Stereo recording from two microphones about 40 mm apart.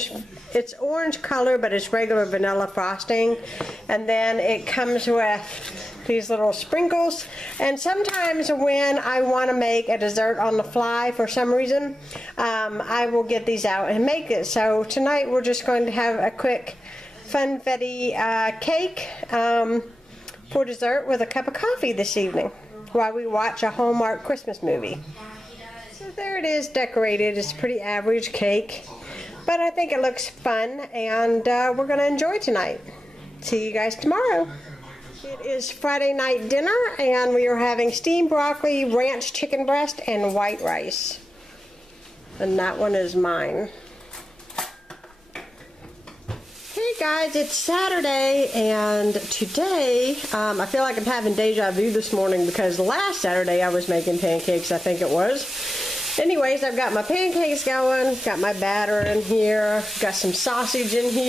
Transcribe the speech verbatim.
It's orange color, but it's regular vanilla frosting. And then it comes with these little sprinkles. And sometimes when I want to make a dessert on the fly for some reason, um, I will get these out and make it. So tonight we're just going to have a quick funfetti uh, cake um, for dessert with a cup of coffee this evening while we watch a Hallmark Christmas movie. So there it is, decorated. It's a pretty average cake, but I think it looks fun, and uh, we're going to enjoy tonight. See you guys tomorrow. It is Friday night dinner, and we are having steamed broccoli, ranch chicken breast, and white rice. And that one is mine. Hey guys, it's Saturday, and today um, I feel like I'm having deja vu this morning because last Saturday I was making pancakes, I think it was. Anyways, I've got my pancakes going, got my batter in here, got some sausage in here.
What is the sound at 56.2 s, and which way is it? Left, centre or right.
Sizzle, centre.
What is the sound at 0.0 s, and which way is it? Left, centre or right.
Speech, left.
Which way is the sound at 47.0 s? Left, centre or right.
Centre.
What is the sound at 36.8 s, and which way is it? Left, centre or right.
A woman's voice, left.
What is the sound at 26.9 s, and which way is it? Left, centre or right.
A woman's voice, left.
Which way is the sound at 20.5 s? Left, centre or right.
Centre.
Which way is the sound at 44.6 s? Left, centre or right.
Centre.